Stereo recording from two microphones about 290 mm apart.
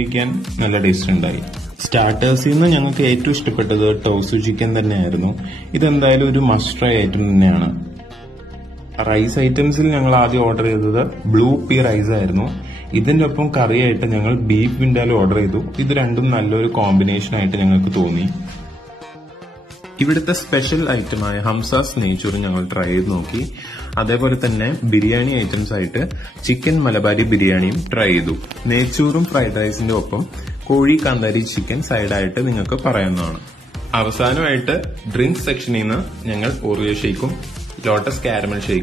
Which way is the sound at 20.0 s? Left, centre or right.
Centre.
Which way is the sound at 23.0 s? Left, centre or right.
Centre.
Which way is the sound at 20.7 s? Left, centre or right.
Centre.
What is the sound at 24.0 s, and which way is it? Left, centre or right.
Speech, centre.